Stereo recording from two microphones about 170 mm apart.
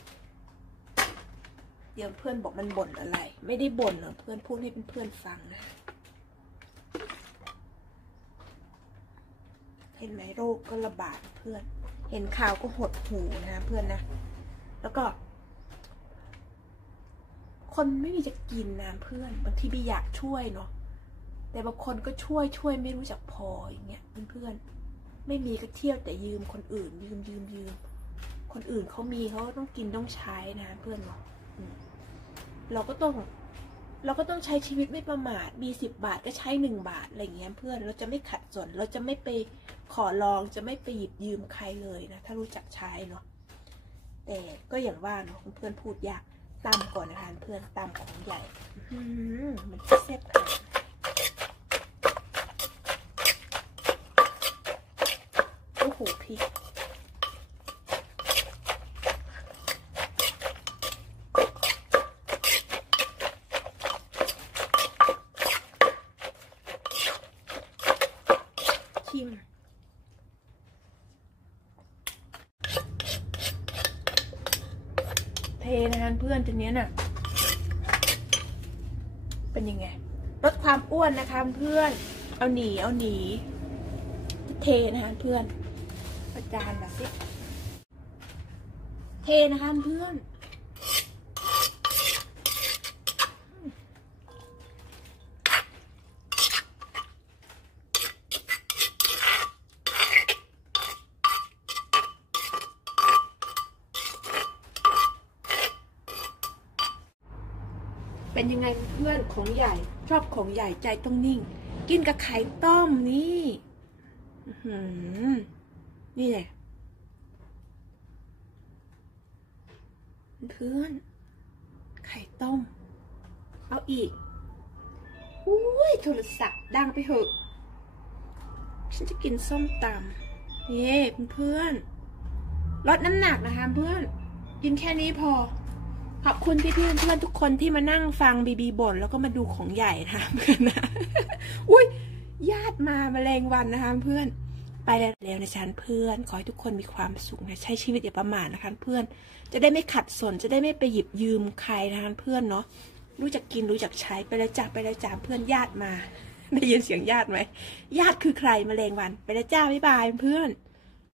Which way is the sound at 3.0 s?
25° right (ahead or behind).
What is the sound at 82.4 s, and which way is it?
A woman's voice, centre (ahead or behind).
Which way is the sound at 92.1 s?
Centre (ahead or behind).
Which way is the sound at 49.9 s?
Centre (ahead or behind).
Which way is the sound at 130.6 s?
55° right (ahead or behind).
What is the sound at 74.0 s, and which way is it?
Cutlery, centre (ahead or behind).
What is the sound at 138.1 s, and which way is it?
A woman's voice, 45° right (ahead or behind).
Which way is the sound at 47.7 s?
20° right (ahead or behind).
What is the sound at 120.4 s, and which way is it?
A woman's voice, 55° right (ahead or behind).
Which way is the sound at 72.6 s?
Centre (ahead or behind).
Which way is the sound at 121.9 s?
55° right (ahead or behind).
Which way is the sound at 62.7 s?
5° right (ahead or behind).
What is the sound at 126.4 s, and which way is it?
A woman's voice, 60° right (ahead or behind).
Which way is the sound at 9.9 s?
20° right (ahead or behind).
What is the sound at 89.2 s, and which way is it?
A woman's voice, 25° right (ahead or behind).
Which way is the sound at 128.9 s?
55° right (ahead or behind).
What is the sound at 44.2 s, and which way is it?
A woman's voice, 20° right (ahead or behind).